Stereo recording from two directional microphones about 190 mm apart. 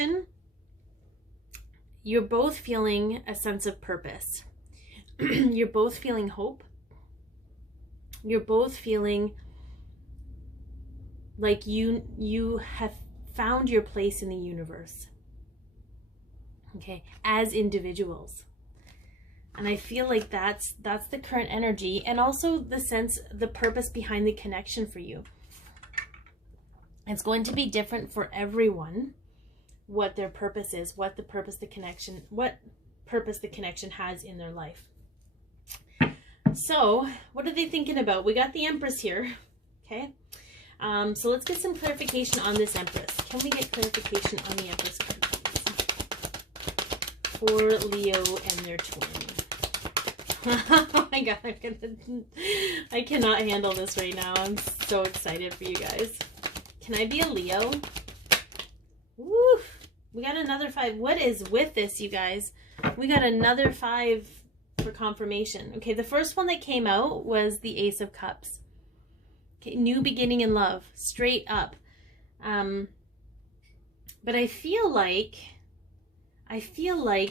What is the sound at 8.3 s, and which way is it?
Speech, 35° right (ahead or behind).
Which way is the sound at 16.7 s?
40° right (ahead or behind).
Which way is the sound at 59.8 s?
35° right (ahead or behind).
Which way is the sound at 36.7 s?
40° right (ahead or behind).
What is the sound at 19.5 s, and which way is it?
A woman's voice, 45° right (ahead or behind).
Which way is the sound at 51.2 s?
40° right (ahead or behind).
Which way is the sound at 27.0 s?
35° right (ahead or behind).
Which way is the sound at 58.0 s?
25° right (ahead or behind).